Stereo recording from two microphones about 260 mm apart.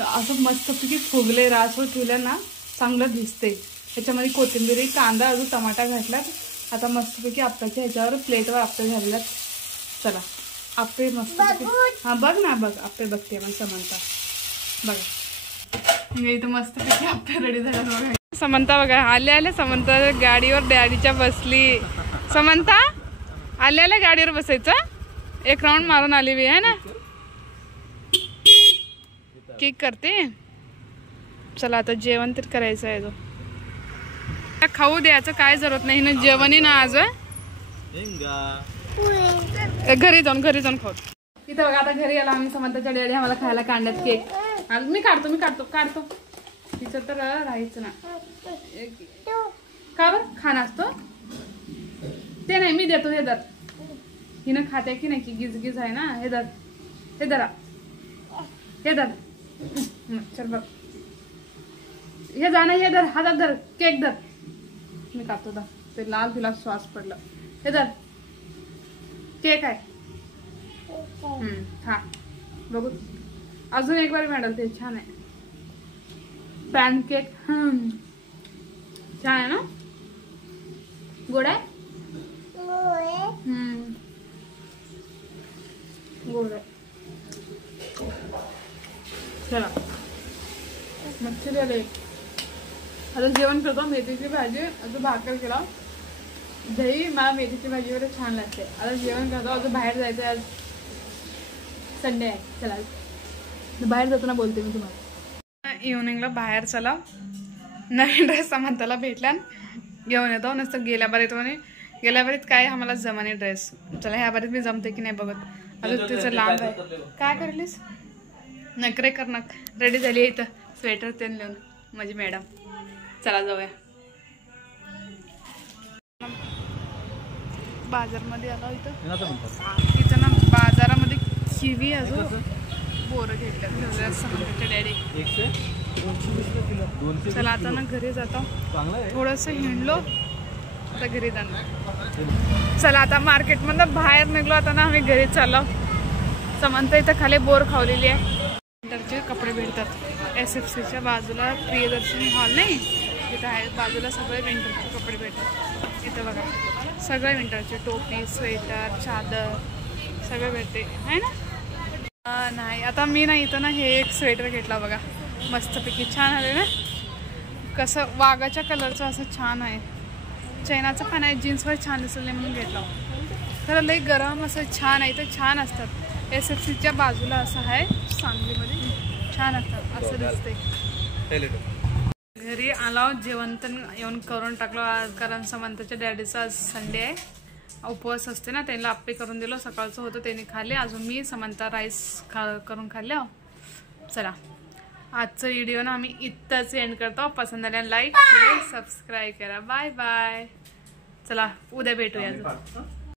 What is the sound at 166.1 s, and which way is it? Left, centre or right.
Speech, centre.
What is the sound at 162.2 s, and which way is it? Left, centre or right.
Speech, centre.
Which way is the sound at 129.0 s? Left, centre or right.
Centre.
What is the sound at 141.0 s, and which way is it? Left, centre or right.
Speech, centre.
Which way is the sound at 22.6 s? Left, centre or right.
Centre.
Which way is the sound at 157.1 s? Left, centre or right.
Centre.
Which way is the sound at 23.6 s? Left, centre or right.
Centre.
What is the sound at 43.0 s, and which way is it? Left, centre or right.
Speech, centre.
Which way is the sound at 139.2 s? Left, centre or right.
Centre.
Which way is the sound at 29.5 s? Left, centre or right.
Centre.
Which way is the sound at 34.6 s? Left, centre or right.
Centre.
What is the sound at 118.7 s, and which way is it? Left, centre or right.
A woman's voice, centre.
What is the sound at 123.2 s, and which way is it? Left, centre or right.
A woman's voice, centre.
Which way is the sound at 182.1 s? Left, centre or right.
Centre.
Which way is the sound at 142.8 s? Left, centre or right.
Centre.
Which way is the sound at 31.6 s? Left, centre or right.
Centre.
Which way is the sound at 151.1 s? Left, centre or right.
Centre.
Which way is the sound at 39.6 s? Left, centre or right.
Centre.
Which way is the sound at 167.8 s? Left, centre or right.
Centre.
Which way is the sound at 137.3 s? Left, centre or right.
Centre.